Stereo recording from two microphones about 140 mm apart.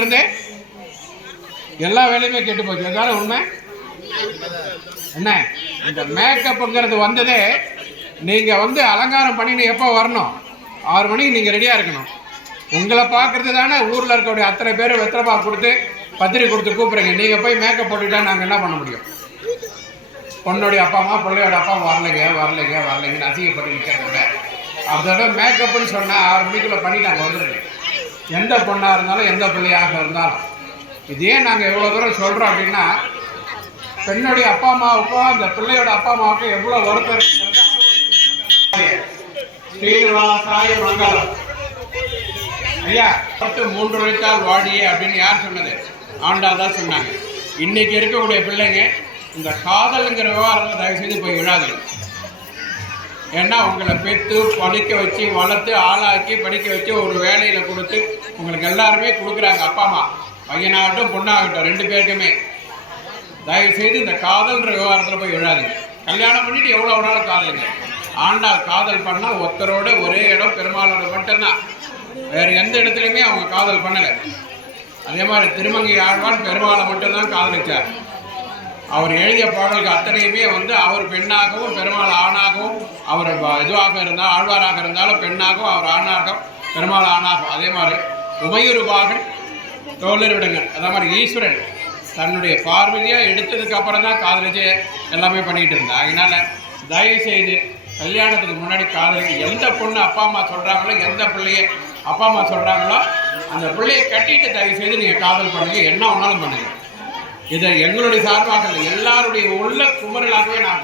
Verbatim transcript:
எல்லா வேலையுமே கெட்டு போச்சு. அதான உண்மை. என்ன இந்த மேக்கப்புங்கிறது வந்ததே நீங்கள் வந்து அலங்காரம் பண்ணிட்டு எப்போ வரணும், ஆறு மணிக்கு நீங்கள் ரெடியாக இருக்கணும். உங்களை பார்க்குறது தானே ஊரில் இருக்கக்கூடிய அத்தனை பேர் வெத்தலைப்பா கொடுத்து பத்திரிக்கை கொடுத்து கூப்பிட்றீங்க. நீங்கள் போய் மேக்கப் போட்டுட்டா நாங்கள் என்ன பண்ண முடியும்? பொண்ணுடைய அப்பா அம்மா பிள்ளையோட அப்பா வரலைங்க வரலைங்க வரலைங்கன்னு அசிங்கப்பட்டு நிற்கிறத விட அதோட மேக்கப்புன்னு சொன்னால் ஆறு மணிக்குள்ளே பண்ணி நாங்கள் வந்துடுங்க. எந்த பொண்ணாக இருந்தாலும் எந்த பிள்ளையாக இருந்தாலும் இதே நாங்கள் எவ்வளோ தூரம் சொல்கிறோம் அப்படின்னா, பெண்ணுடைய அப்பா அம்மாவுக்கும் அந்த பிள்ளையோட அப்பா அம்மாவுக்கும் எவ்வளோ வருத்தம் இருக்குங்கிறது ஸ்ரீனிவாசாய மங்களம். ஐயா பத்து மூன்று வயசால் வாடியே அப்படின்னு யார் சொன்னது? ஆண்டா தான் சொன்னாங்க. இன்றைக்கி இருக்கக்கூடிய பிள்ளைங்க இந்த காதலுங்கிற விவகாரத்தை தயவுசெய்து போய் விழாதுங்க. ஏன்னா உங்களை பெற்று படிக்க வச்சு வளர்த்து ஆளாக்கி படிக்க வச்சு ஒரு வேலையில் கொடுத்து உங்களுக்கு எல்லாருமே கொடுக்குறாங்க அப்பா அம்மா, பையனாகட்டும் பொண்ணாகட்டும் ரெண்டு பேருக்குமே. தயவுசெய்து இந்த காதல்ன்ற விவகாரத்தில் போய் விழாதுங்க. கல்யாணம் பண்ணிவிட்டு எவ்வளோ நாளும் காதலுங்க. ஆண்டாள் காதல் பண்ணால் ஒருத்தரோட ஒரே இடம் பெருமாளோட மட்டும்தான், வேறு எந்த இடத்துலையுமே அவங்க காதல் பண்ணலை. அதே மாதிரி திருமங்கை ஆழ்வான் பெருமாளை மட்டும்தான் காதலிச்சார். அவர் எழுதிய பாடல்கள் அத்தனையுமே வந்து அவர் பெண்ணாகவும் பெருமாள் ஆணாகவும், அவர் இதுவாக இருந்தால் ஆழ்வாராக இருந்தாலும் பெண்ணாகவும் அவர் ஆணாகவும் பெருமாள் ஆணாகவும். அதே மாதிரி உமையுருவாகன் தோழர் விடுங்கள். அதே மாதிரி ஈஸ்வரன் தன்னுடைய பார்வதியாக எடுத்ததுக்கு அப்புறம் தான் காதலிச்சு எல்லாமே பண்ணிகிட்டு இருந்தார். அதனால் தயவுசெய்து கல்யாணத்துக்கு முன்னாடி காதலிக்கு எந்த பொண்ணு அப்பா அம்மா சொல்கிறாங்களோ, எந்த பிள்ளையை அப்பா அம்மா சொல்கிறாங்களோ அந்த பிள்ளையை கட்டிட்டு தயவுசெய்து நீங்கள் காதல் பண்ணுங்கள், என்ன ஒன்றாலும் பண்ணுங்கள். இதை எங்களுடைய சார்பாக இல்லை, எல்லாருடைய உள்ள குமரலாகவே நான்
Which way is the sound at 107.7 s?
40° right (ahead or behind).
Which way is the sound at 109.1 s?
40° right (ahead or behind).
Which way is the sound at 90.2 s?
5° right (ahead or behind).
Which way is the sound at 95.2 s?
35° right (ahead or behind).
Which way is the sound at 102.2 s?
40° right (ahead or behind).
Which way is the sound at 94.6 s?
5° left (ahead or behind).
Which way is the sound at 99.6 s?
Centre (ahead or behind).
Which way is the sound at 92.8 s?
40° right (ahead or behind).